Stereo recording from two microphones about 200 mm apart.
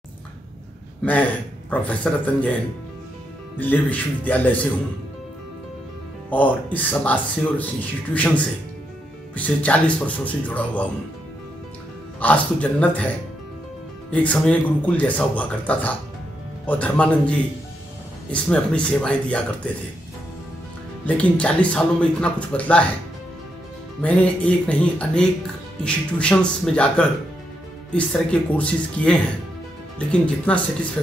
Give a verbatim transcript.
मैं प्रोफेसर रतन जैन दिल्ली विश्वविद्यालय से हूँ और इस समाज से और इस इंस्टीट्यूशन से पिछले चालीस वर्षों से जुड़ा हुआ हूँ। आज तो जन्नत है, एक समय गुरुकुल जैसा हुआ करता था और धर्मानंद जी इसमें अपनी सेवाएं दिया करते थे। लेकिन चालीस सालों में इतना कुछ बदला है। मैंने एक नहीं अनेक इंस्टीट्यूशंस में जाकर इस तरह के कोर्सेज किए हैं, लेकिन जितना सेटिस्फैक्शन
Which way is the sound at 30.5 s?
5° left (ahead or behind).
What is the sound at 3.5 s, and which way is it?
Speech, 10° left (ahead or behind).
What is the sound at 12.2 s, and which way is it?
Speech, 5° left (ahead or behind).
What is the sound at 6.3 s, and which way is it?
Speech, 10° left (ahead or behind).